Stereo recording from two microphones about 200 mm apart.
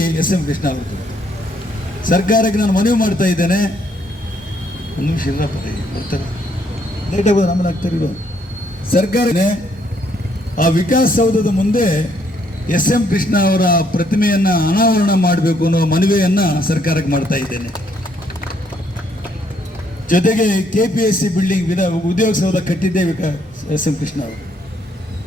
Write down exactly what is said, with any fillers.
S M Krishna ಅವರು ಸರ್ಕಾರಕ್ಕೆ ನಾನು ಮನವಿ ಮಾಡ್ತಾ ಇದ್ದೇನೆ. ಒಂದು ನಿಮಿಷ ಇರಪ್ಪ, ಬರ್ತಾರೆ ಲೇಟಾಗಿ ಹೋದ್ರೆ ಆಮೇಲೆ ಆಗ್ತಾರಿರೋ ಸರ್ಕಾರ ಆ ವಿಕಾಸಸೌಧದ ಮುಂದೆ ಎಸ್ ಎಂ ಕೃಷ್ಣ ಅವರ ಪ್ರತಿಮೆಯನ್ನು ಅನಾವರಣ ಮಾಡಬೇಕು ಅನ್ನೋ ಮನವಿಯನ್ನು ಸರ್ಕಾರಕ್ಕೆ ಮಾಡ್ತಾ ಇದ್ದೇನೆ. ಜೊತೆಗೆ K P S C building ಉದ್ಯೋಗ ಸೌಧ ಕಟ್ಟಿದ್ದೇ ಎಸ್ ಎಂ ಕೃಷ್ಣ ಅವರು.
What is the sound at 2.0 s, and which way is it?
A man's voice, 45° left (ahead or behind).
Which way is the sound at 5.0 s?
45° left (ahead or behind).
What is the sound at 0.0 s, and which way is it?
A man's voice, 45° left (ahead or behind).